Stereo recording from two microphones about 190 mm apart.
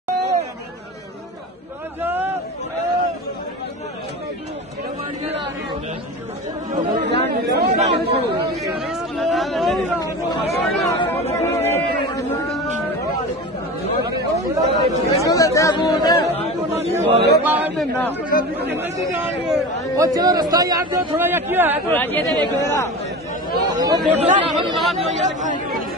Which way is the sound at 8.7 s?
Centre (ahead or behind).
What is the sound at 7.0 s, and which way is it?
Chatter, 65° right (ahead or behind).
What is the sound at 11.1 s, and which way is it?
Chatter, 35° left (ahead or behind).